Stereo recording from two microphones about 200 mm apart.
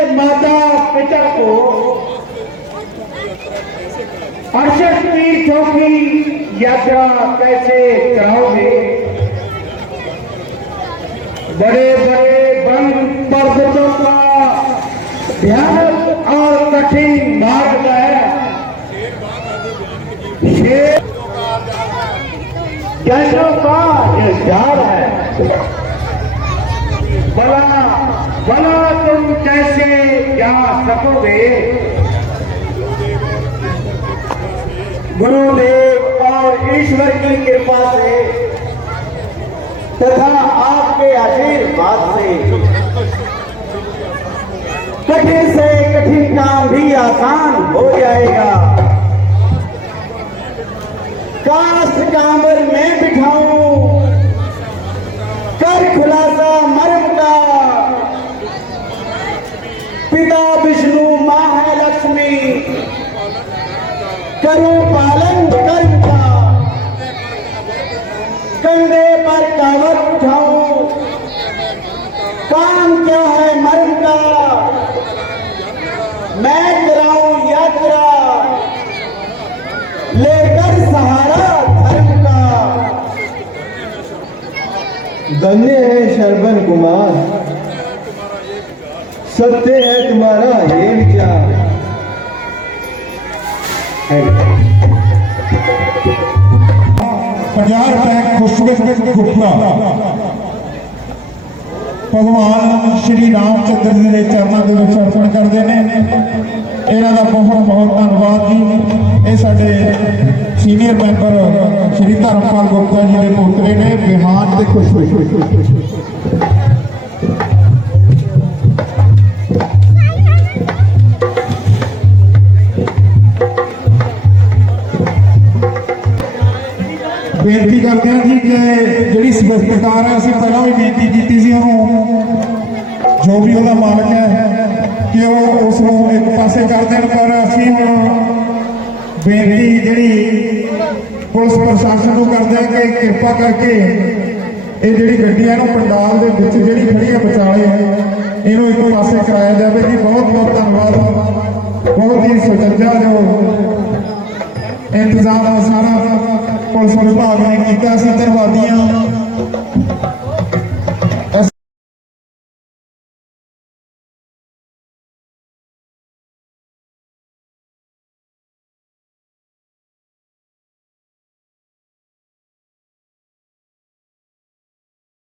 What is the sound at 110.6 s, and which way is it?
A man's voice, 35° right (ahead or behind).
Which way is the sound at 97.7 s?
30° right (ahead or behind).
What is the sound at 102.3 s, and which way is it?
Music, 35° right (ahead or behind).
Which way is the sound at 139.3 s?
45° right (ahead or behind).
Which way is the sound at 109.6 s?
35° right (ahead or behind).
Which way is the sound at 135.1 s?
45° right (ahead or behind).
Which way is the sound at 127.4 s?
25° right (ahead or behind).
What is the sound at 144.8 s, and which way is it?
A man's voice, 45° right (ahead or behind).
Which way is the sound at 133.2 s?
40° right (ahead or behind).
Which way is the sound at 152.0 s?
45° right (ahead or behind).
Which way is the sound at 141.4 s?
45° right (ahead or behind).